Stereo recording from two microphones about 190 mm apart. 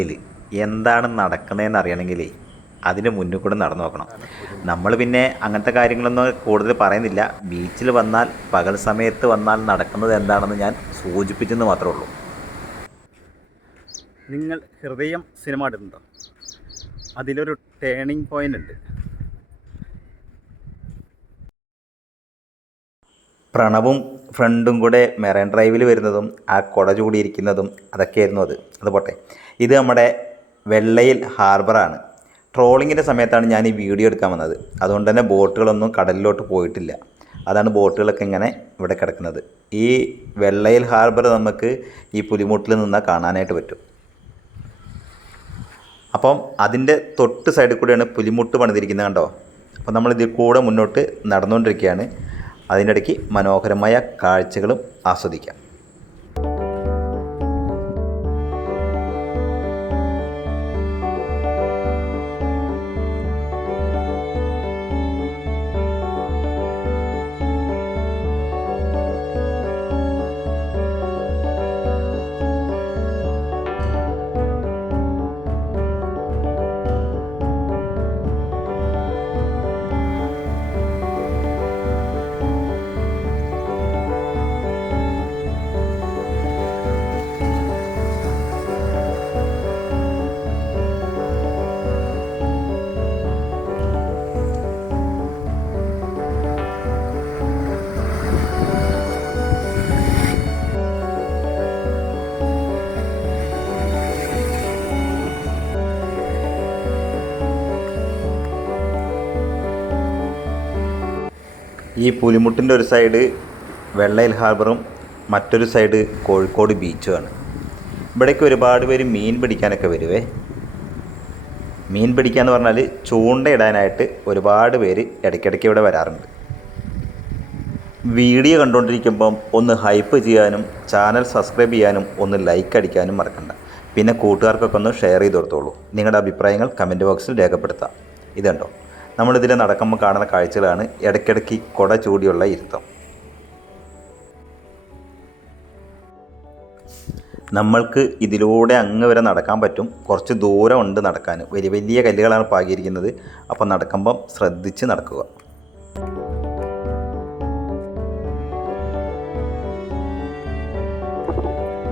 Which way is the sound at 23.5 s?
5° right (ahead or behind).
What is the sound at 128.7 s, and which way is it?
A man's voice, 10° left (ahead or behind).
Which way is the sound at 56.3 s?
Centre (ahead or behind).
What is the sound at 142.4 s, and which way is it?
Speech, centre (ahead or behind).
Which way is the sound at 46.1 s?
5° right (ahead or behind).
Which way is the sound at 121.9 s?
10° right (ahead or behind).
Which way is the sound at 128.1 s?
5° right (ahead or behind).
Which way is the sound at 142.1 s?
20° left (ahead or behind).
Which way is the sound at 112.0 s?
10° right (ahead or behind).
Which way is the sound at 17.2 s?
10° right (ahead or behind).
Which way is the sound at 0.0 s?
5° left (ahead or behind).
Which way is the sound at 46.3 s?
5° right (ahead or behind).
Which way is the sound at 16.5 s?
55° left (ahead or behind).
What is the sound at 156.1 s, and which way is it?
Music, centre (ahead or behind).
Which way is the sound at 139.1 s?
5° left (ahead or behind).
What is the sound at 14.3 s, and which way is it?
Speech, 10° right (ahead or behind).